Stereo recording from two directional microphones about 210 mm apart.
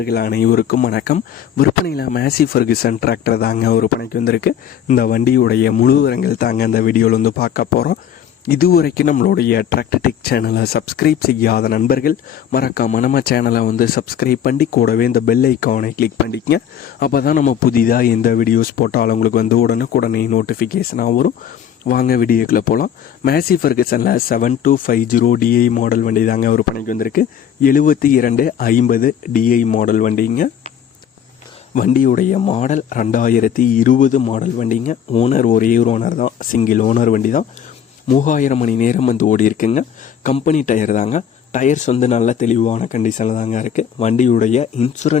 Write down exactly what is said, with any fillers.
அனைவருக்கும் வணக்கம். விற்பனையில் மேசி ஃபெர்குசன் டிராக்டர் தாங்க விற்பனைக்கு வந்திருக்கு. இந்த வண்டியுடைய முழு விவரங்கள் தாங்க இந்த வீடியோவில் வந்து பார்க்க போகிறோம். இதுவரைக்கும் நம்மளுடைய டிராக்டர் டெக் சேனலை சப்ஸ்கிரைப் செய்யாத நண்பர்கள் மறக்காம நம்ம சேனலை வந்து சப்ஸ்கிரைப் பண்ணி கூடவே இந்த பெல் ஐக்கானை கிளிக் பண்ணிக்கங்க. அப்போ தான் நம்ம புதிதாக எந்த வீடியோஸ் போட்டாலும் உங்களுக்கு வந்து உடனுக்குடனே நோட்டிஃபிகேஷனாக வரும். வாங்க வீடியோக்குள்ளே போகலாம். மேசி ஃபெர்குசனில் seven two five zero DI model வண்டி தாங்க விற்பனைக்கு வந்திருக்கு. எழுபத்தி இரண்டு ஐம்பது டிஐ மாடல் வண்டிங்க. வண்டியுடைய மாடல் ரெண்டாயிரத்தி இருபது மாடல் வண்டிங்க. ஓனர் ஒரே ஒரு ஓனர் தான், சிங்கிள் ஓனர் வண்டி தான். மூவாயிரம் மணி நேரம் வந்து ஓடி இருக்குங்க. கம்பெனி டயர் தாங்க. டயர்ஸ் வந்து நல்ல தெளிவான கண்டிஷனில் தாங்க இருக்குது. வண்டியுடைய இன்சூரன்ஸ்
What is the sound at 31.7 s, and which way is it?
Speech, 40° left (ahead or behind).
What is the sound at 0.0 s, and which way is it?
Speech, 50° left (ahead or behind).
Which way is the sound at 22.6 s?
45° left (ahead or behind).